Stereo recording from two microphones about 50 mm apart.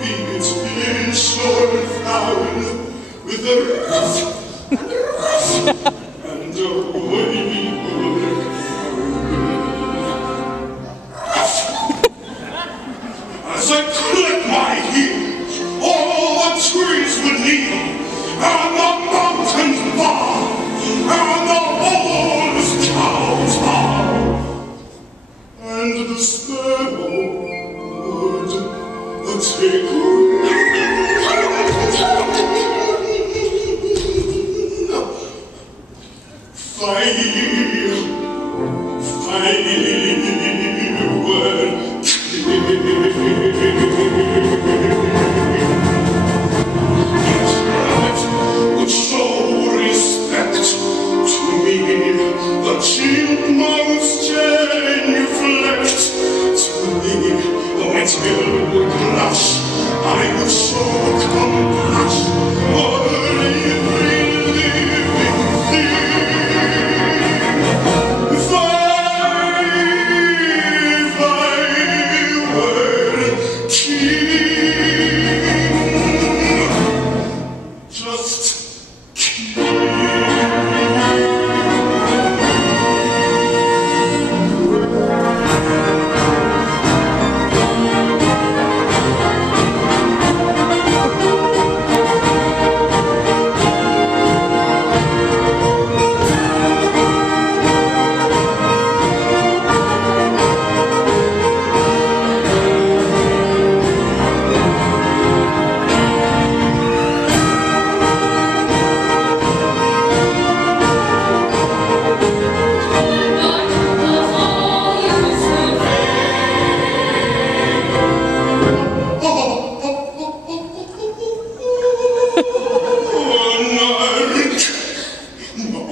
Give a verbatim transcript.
It's been so foul with the rough and the rough and the wavy work. As I click my heels, all the trees would kneel, and the mountains bow, and the walls kowtow, and the sparrow would take root. Fire, fire. Would show respect to me, the chipmunks genuflect to me, my tail would clash, I would show compassion for every living thing. If I, if I were king, just king.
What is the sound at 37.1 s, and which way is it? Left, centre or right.
Music, right.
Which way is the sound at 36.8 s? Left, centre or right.
Centre.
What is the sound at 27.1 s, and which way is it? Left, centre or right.
Music, centre.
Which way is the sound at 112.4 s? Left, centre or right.
Centre.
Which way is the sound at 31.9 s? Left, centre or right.
Centre.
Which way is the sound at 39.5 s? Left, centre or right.
Right.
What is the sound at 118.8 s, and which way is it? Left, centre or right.
Music, centre.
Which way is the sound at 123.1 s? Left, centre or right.
Right.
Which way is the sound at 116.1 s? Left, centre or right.
Centre.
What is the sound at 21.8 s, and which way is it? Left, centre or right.
Music, centre.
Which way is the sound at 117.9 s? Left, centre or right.
Centre.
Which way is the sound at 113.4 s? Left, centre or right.
Centre.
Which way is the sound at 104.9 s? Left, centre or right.
Left.